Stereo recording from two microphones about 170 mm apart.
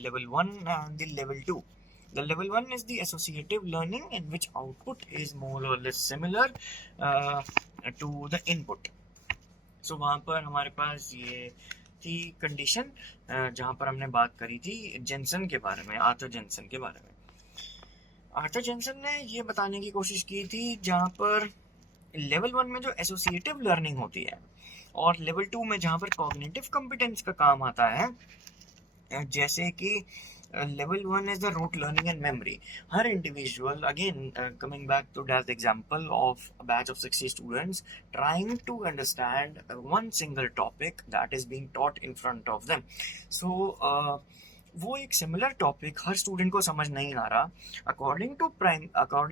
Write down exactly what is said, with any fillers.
level one and the level two. The level one is the associative learning, in which output is more or less similar uh, to the input. So वहाँ पर हमारे पास ये थी condition जहाँ पर हमने बात करी थी जेनसन के बारे में, आर्थर जेनसन के बारे में। आर्थर जेनसन ने ये बताने की कोशिश की थी जहाँ पर लेवल वन में जो एसोसिएटिव लर्निंग होती है और लेवल टू में जहाँ पर कॉग्निटिव कॉम्पिटेंस का काम आता है, जैसे कि level one is the root learning and memory. Her individual, again coming back to that example of a batch of sixty students trying to understand one single topic that is being taught in front of them. सो वो एक similar topic हर student को समझ नहीं आ रहा। According to prime according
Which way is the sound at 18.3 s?
15° left (ahead or behind).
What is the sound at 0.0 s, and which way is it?
Speech, 10° left (ahead or behind).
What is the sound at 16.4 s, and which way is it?
A woman's voice, 15° left (ahead or behind).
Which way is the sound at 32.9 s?
15° left (ahead or behind).